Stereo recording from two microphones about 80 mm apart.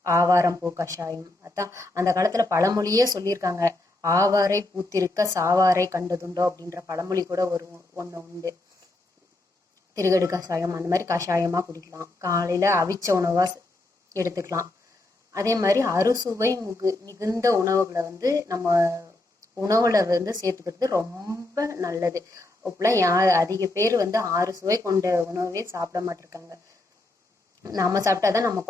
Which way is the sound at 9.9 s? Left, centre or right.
Right.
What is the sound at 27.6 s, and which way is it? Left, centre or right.
A woman's voice, right.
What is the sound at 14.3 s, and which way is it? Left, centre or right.
A woman's voice, right.